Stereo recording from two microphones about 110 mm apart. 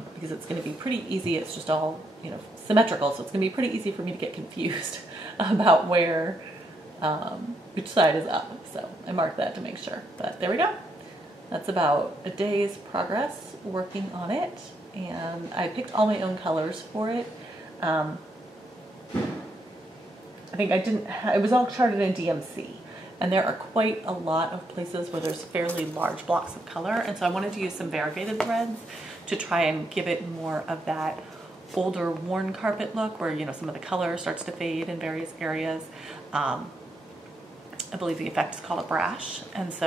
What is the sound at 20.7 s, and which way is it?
A woman's voice, 20° right (ahead or behind).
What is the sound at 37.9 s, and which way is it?
Speech, centre (ahead or behind).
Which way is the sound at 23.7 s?
55° right (ahead or behind).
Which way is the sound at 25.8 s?
10° right (ahead or behind).